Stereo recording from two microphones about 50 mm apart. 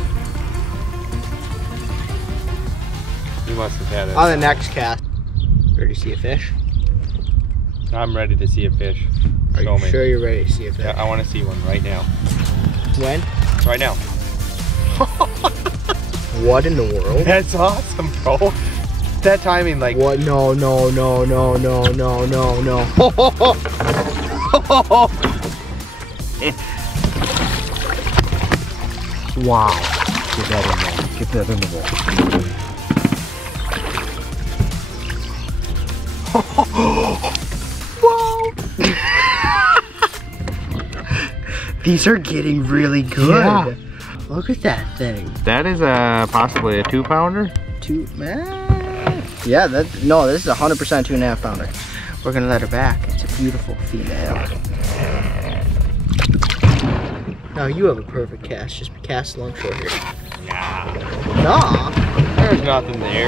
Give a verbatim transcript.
He must have had it. On the next cast. Ready to see a fish? I'm ready to see a fish. Are Show you me. sure you're ready to see a fish? Yeah, I want to see one right now. When? Right now. What in the world? That's awesome, bro. That timing, like. What? No, no, no, no, no, no, no, no. Wow. Get that in there. Get that in there. Wow. These are getting really good. Yeah. Look at that thing. That is a possibly a two pounder. Two, man. Yeah, that no, this is a hundred percent two and a half pounder. We're gonna let her back. It's a beautiful female. Now you have a perfect cast. Just cast along short here. Nah. Nah. There's nothing there.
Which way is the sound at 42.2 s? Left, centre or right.
Right.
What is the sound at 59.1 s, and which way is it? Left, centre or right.
Speech, centre.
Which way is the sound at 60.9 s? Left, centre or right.
Centre.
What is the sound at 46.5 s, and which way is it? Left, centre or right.
Speech, right.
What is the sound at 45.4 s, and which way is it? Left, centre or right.
Speech, right.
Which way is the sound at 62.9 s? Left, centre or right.
Right.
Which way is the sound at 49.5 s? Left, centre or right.
Right.